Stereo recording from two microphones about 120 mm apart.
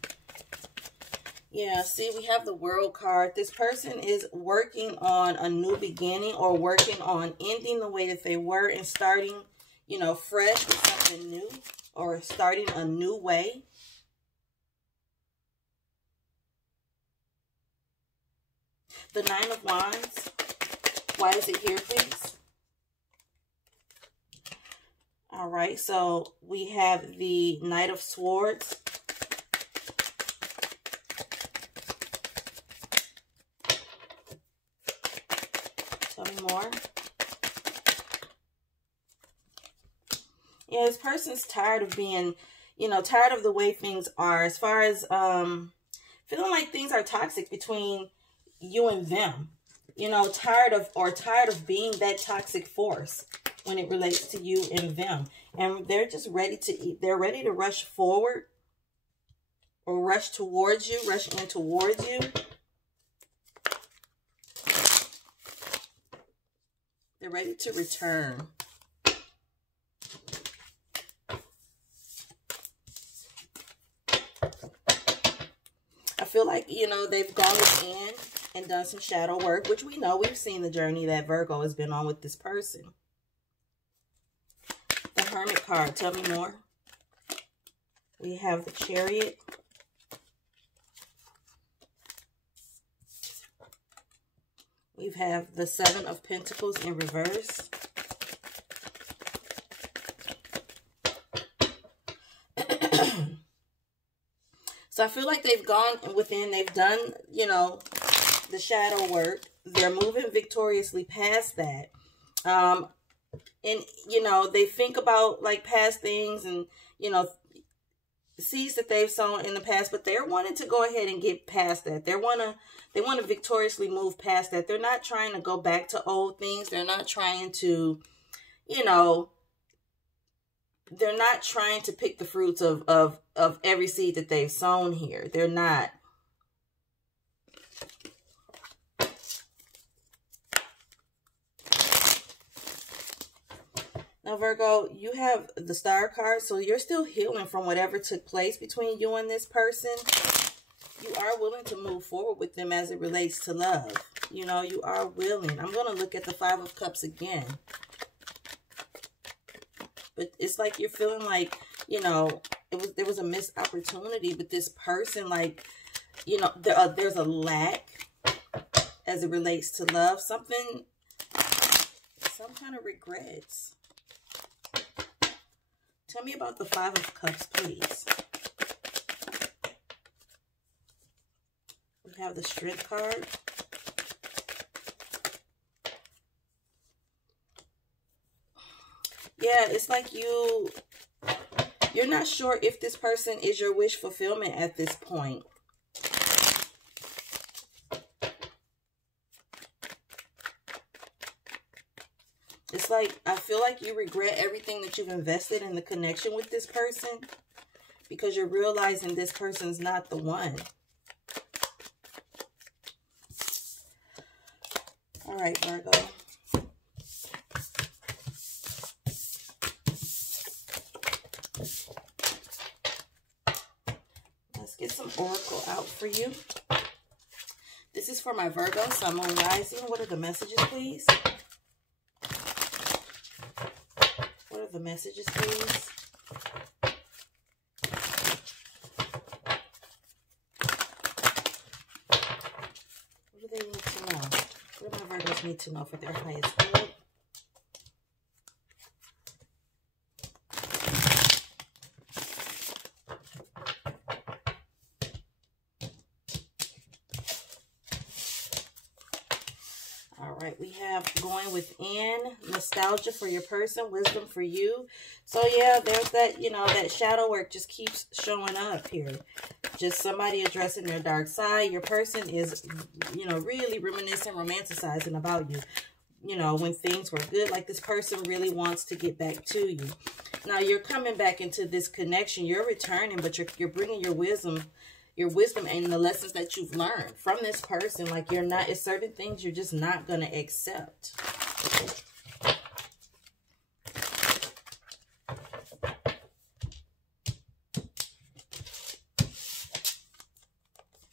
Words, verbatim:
Yeah, see, we have the World card. This person is working on a new beginning or working on ending the way that they were and starting, you know, fresh with something new or starting a new way. The Nine of Wands. Why is it here, please? All right, so we have the Knight of Swords. Tell me more. Yeah, this person's tired of being, you know, tired of the way things are. As far as um, feeling like things are toxic between you and them. You know, tired of, or tired of being that toxic force when it relates to you and them. And they're just ready to eat. They're ready to rush forward or rush towards you, rush in towards you. They're ready to return. I feel like, you know, they've gone within and done some shadow work, which we know. We've seen the journey that Virgo has been on with this person. The Hermit card. Tell me more. We have the Chariot. We have the Seven of Pentacles in reverse. So I feel like they've gone within, they've done, you know, the shadow work. They're moving victoriously past that. Um, and, you know, they think about, like, past things and, you know, seeds that they've sown in the past, but they're wanting to go ahead and get past that. They want to, they want to victoriously move past that. They're not trying to go back to old things. They're not trying to, you know, they're not trying to pick the fruits of, of, of every seed that they've sown here. They're not. Now, Virgo, you have the Star card, so you're still healing from whatever took place between you and this person. You are willing to move forward with them as it relates to love. You know, you are willing. I'm going to look at the Five of Cups again. But it's like you're feeling like, you know, it was there was a missed opportunity with this person. Like, you know, there, uh, there's a lack as it relates to love. Something, some kind of regrets. Tell me about the Five of Cups, please. We have the Strength card. Yeah, it's like you, you're not sure if this person is your wish fulfillment at this point. It's like, I feel like you regret everything that you've invested in the connection with this person because you're realizing this person's not the one. All right, Virgo. Let's get some oracle out for you. This is for my Virgo, Sun, Moon, Rising. What are the messages, please? What are the messages, please? What do they need to know? What do my Virgos need to know for their highest good? Right, we have going within, nostalgia for your person, wisdom for you. So yeah, there's that, you know, that shadow work just keeps showing up here. Just somebody addressing their dark side. Your person is, you know, really reminiscing, romanticizing about you. You know, when things were good, like this person really wants to get back to you. Now you're coming back into this connection. You're returning, but you're, you're bringing your wisdom your wisdom and the lessons that you've learned from this person. Like you're not, it's certain things you're just not going to accept.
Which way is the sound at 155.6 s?
50° left (ahead or behind).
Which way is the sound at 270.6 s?
20° left (ahead or behind).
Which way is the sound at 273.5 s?
50° left (ahead or behind).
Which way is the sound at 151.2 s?
45° left (ahead or behind).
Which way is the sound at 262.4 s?
Centre (ahead or behind).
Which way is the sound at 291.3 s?
10° left (ahead or behind).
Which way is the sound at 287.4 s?
25° left (ahead or behind).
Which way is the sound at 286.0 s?
55° left (ahead or behind).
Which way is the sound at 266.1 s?
50° left (ahead or behind).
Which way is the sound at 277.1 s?
15° left (ahead or behind).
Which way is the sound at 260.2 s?
45° left (ahead or behind).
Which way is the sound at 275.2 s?
15° left (ahead or behind).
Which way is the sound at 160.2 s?
45° left (ahead or behind).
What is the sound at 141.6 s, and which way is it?
Shuffling cards, 20° right (ahead or behind).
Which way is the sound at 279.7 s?
10° left (ahead or behind).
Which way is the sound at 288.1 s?
50° left (ahead or behind).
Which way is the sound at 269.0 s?
15° left (ahead or behind).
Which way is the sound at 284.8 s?
50° left (ahead or behind).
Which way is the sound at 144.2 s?
40° left (ahead or behind).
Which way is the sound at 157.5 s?
5° left (ahead or behind).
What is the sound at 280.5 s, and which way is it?
Speech, 50° left (ahead or behind).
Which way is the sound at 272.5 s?
20° left (ahead or behind).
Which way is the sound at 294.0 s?
5° left (ahead or behind).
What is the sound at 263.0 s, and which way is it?
Speech, 40° left (ahead or behind).